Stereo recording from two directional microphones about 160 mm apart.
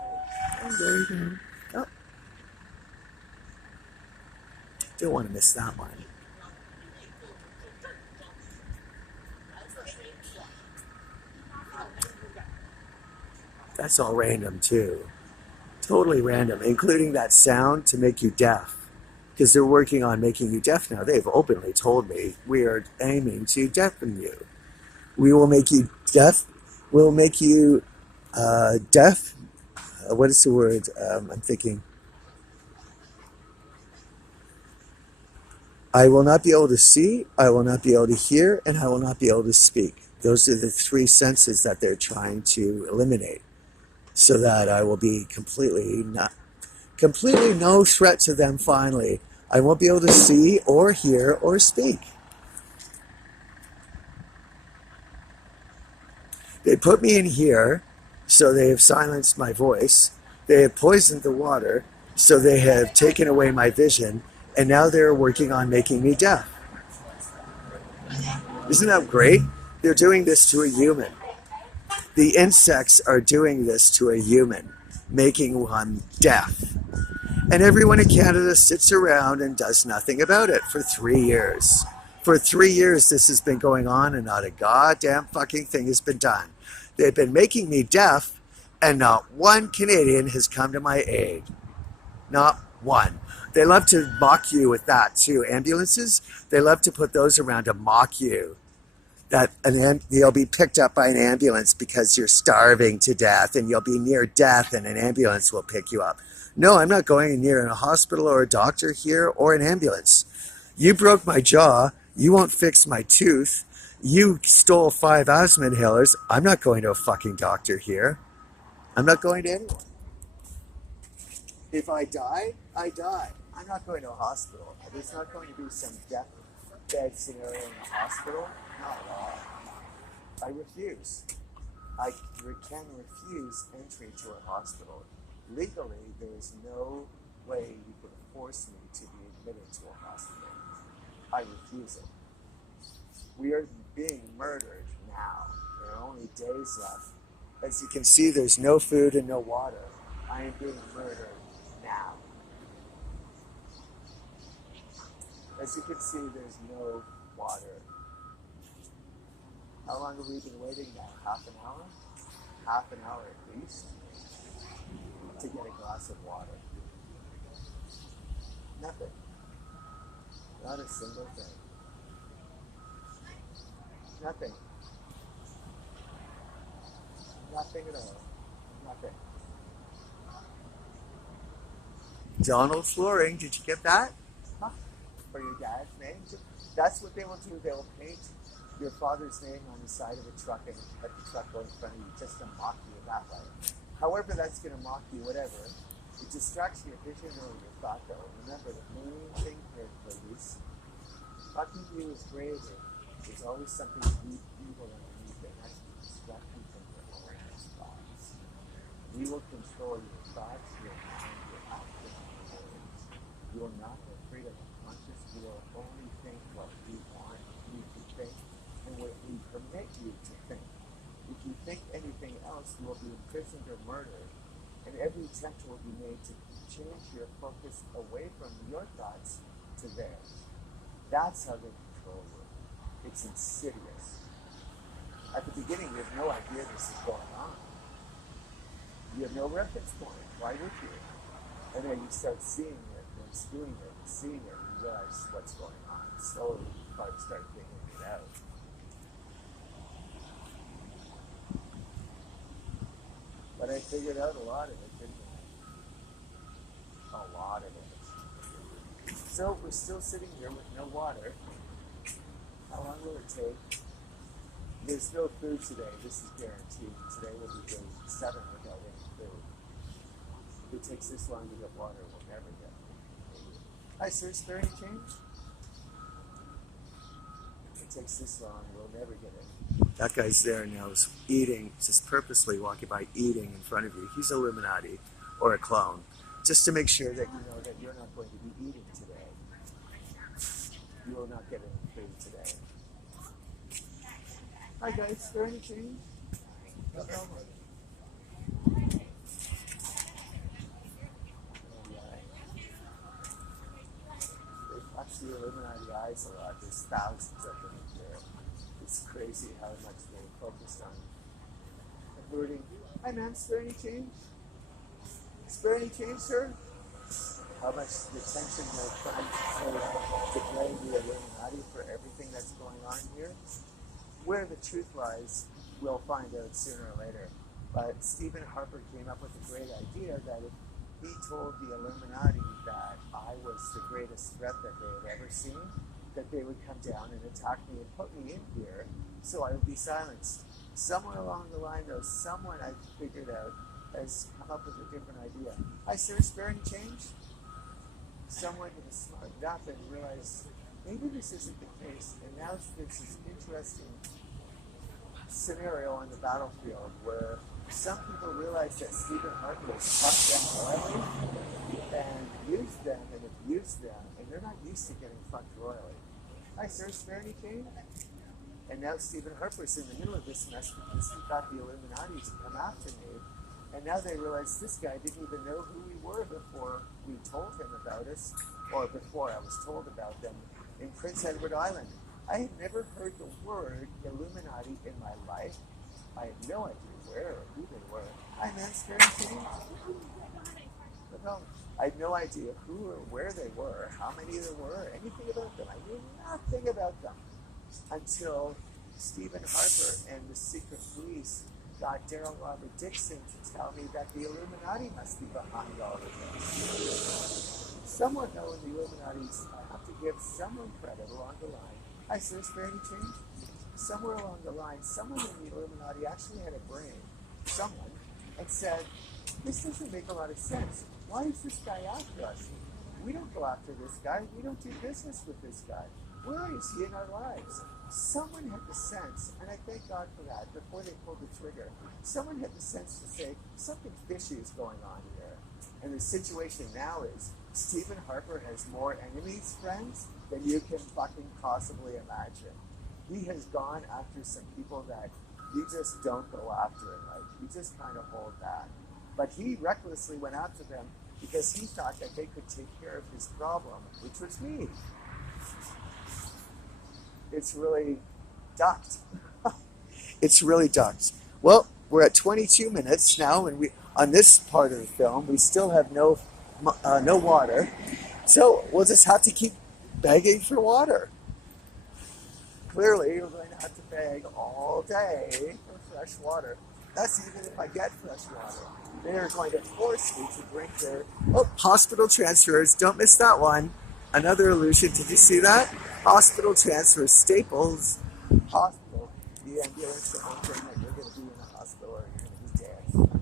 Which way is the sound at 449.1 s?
20° left (ahead or behind).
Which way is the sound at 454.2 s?
10° left (ahead or behind).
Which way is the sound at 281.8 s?
10° left (ahead or behind).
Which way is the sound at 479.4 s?
10° left (ahead or behind).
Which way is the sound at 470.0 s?
35° left (ahead or behind).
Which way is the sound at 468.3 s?
5° left (ahead or behind).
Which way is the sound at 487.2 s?
15° left (ahead or behind).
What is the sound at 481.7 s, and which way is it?
Speech, 15° left (ahead or behind).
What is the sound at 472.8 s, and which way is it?
Speech, centre (ahead or behind).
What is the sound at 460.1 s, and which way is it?
Speech, centre (ahead or behind).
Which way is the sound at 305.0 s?
35° left (ahead or behind).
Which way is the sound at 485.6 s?
Centre (ahead or behind).